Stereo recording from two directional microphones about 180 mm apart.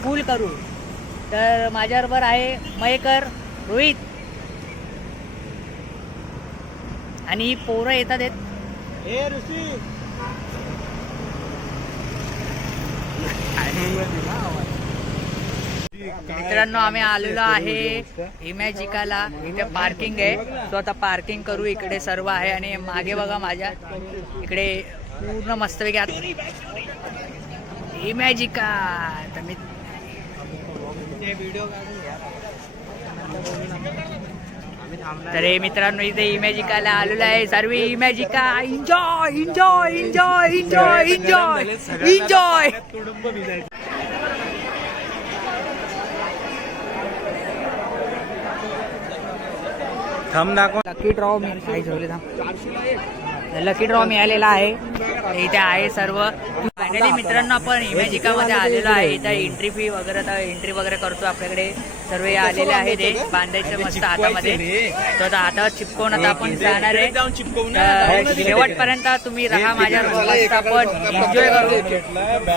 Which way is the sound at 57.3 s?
Centre (ahead or behind).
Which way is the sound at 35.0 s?
Centre (ahead or behind).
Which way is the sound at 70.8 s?
45° right (ahead or behind).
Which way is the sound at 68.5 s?
Centre (ahead or behind).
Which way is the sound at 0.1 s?
5° left (ahead or behind).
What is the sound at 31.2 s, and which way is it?
Speech, 45° right (ahead or behind).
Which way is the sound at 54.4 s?
10° right (ahead or behind).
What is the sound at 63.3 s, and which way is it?
Speech, 10° left (ahead or behind).